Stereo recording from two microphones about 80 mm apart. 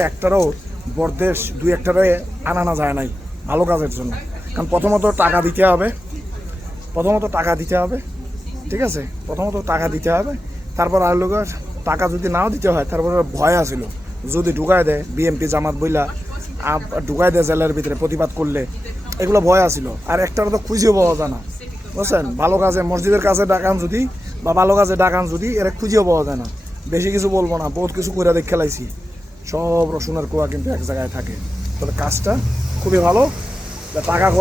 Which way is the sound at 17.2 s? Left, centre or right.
Right.